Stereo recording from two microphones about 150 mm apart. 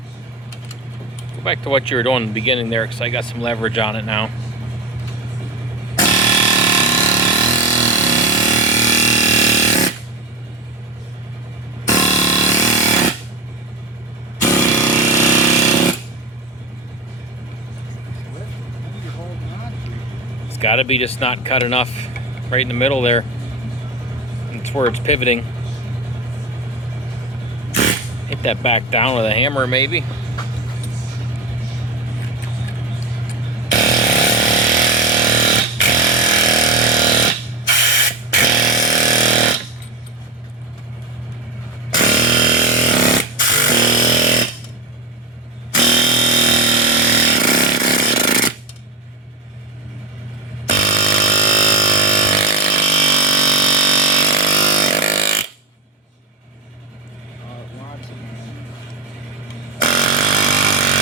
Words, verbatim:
Go back to what you were doing in the beginning there, because I got some leverage on it now. It's got to be just not cut enough right in the middle there. That's where it's pivoting. Hit that back down with a hammer maybe.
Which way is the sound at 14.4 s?
20° left (ahead or behind).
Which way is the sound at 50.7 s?
35° left (ahead or behind).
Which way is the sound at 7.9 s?
50° left (ahead or behind).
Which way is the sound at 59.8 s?
35° left (ahead or behind).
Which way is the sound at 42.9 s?
25° left (ahead or behind).